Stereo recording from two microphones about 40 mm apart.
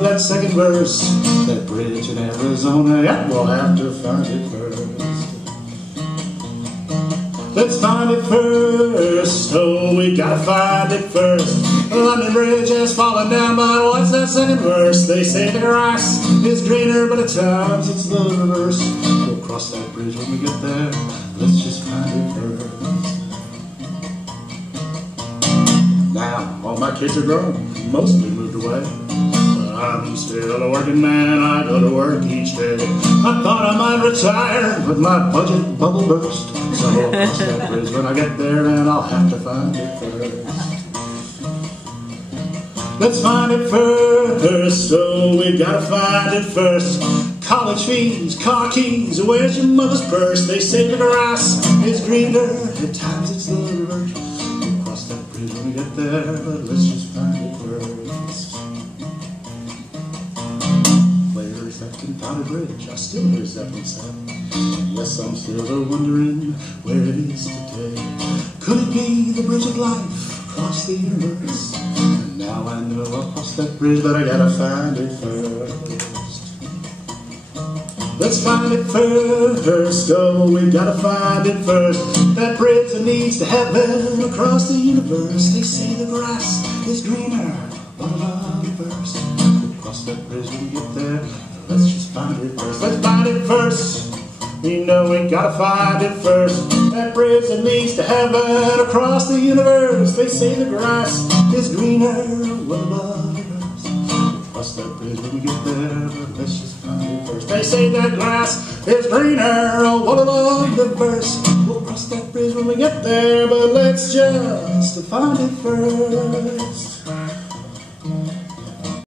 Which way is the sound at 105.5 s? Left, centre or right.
Centre.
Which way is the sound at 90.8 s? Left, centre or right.
Centre.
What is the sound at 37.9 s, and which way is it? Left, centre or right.
Speech, centre.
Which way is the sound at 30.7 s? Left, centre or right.
Centre.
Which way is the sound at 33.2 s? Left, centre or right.
Centre.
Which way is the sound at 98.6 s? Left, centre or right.
Centre.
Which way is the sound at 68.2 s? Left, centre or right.
Centre.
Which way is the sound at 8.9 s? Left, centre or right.
Centre.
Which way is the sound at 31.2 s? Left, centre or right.
Centre.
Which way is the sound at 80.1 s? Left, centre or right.
Centre.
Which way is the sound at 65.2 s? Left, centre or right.
Centre.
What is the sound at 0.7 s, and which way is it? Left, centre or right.
Music, centre.